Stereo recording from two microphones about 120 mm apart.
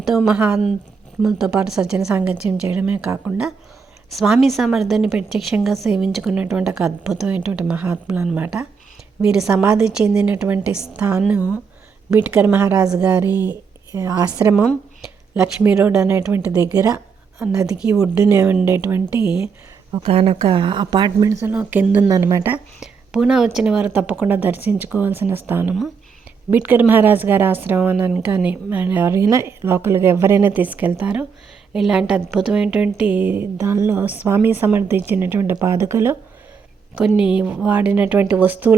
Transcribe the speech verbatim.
ఎంతో మహాత్ములతో పాటు సజ్జన సాంగత్యం చేయడమే కాకుండా స్వామి సామర్థ్యాన్ని ప్రత్యక్షంగా సేవించుకున్నటువంటి ఒక అద్భుతమైనటువంటి మహాత్ములు అనమాట. వీరు సమాధి చెందినటువంటి స్థానం బిట్కర్ మహారాజు గారి ఆశ్రమం లక్ష్మీ రోడ్ అనేటువంటి దగ్గర నదికి ఒడ్డునే ఉండేటువంటి ఒకనొక అపార్ట్మెంట్స్లో కింద ఉందన్నమాట. పూనా వచ్చిన వారు తప్పకుండా దర్శించుకోవాల్సిన స్థానము. బిట్కర్ మహారాజు గారి ఆశ్రమం అని కానీ ఎవరైనా లోకల్గా ఎవరైనా తీసుకెళ్తారు. ఇలాంటి అద్భుతమైనటువంటి దానిలో స్వామి సమర్థించినటువంటి పాదుకలు, కొన్ని వాడినటువంటి వస్తువులు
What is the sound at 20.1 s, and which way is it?
Speech, 55° right (ahead or behind).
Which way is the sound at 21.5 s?
10° right (ahead or behind).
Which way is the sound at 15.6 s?
10° right (ahead or behind).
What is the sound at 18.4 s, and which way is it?
A woman's voice, 10° right (ahead or behind).